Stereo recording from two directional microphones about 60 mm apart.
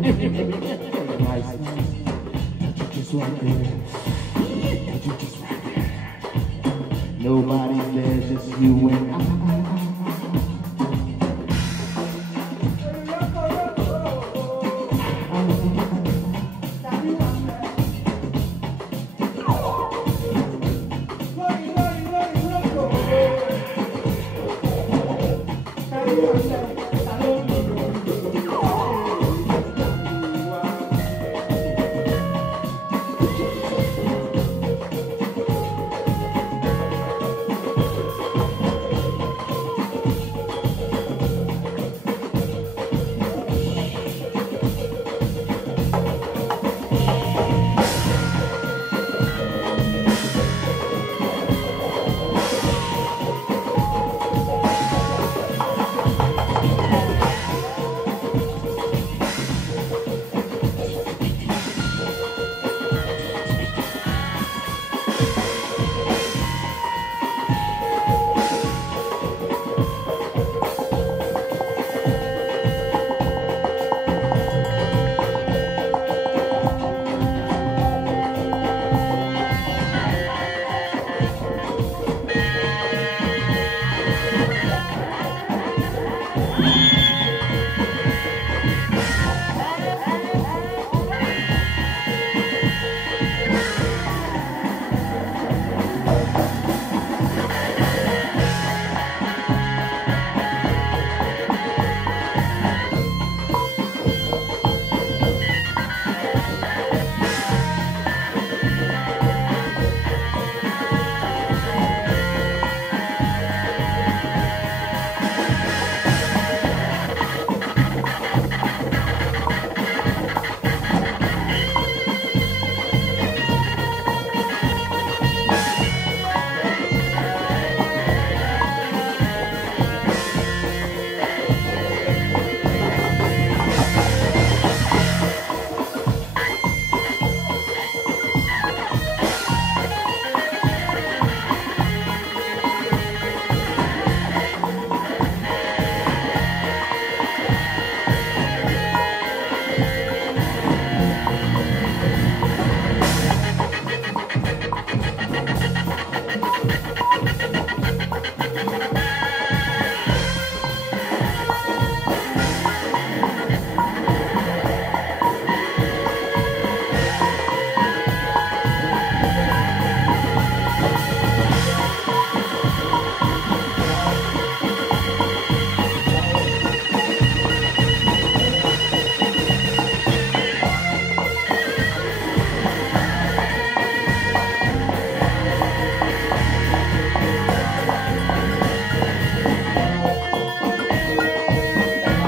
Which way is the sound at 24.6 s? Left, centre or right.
Centre.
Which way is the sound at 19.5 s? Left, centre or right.
Centre.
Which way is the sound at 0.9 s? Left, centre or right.
Left.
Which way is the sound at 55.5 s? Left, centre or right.
Centre.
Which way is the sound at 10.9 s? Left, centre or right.
Centre.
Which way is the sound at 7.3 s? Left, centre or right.
Left.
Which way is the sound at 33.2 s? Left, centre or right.
Left.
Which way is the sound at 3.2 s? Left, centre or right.
Centre.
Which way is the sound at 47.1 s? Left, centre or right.
Centre.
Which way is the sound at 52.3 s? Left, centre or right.
Centre.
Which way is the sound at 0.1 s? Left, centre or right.
Left.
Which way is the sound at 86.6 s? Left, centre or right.
Left.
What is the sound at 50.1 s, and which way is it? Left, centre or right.
Music, centre.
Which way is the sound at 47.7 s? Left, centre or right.
Centre.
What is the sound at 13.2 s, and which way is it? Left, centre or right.
Music, left.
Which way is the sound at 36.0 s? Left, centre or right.
Centre.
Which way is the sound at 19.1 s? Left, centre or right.
Left.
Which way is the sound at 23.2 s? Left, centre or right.
Centre.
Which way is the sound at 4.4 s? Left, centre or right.
Left.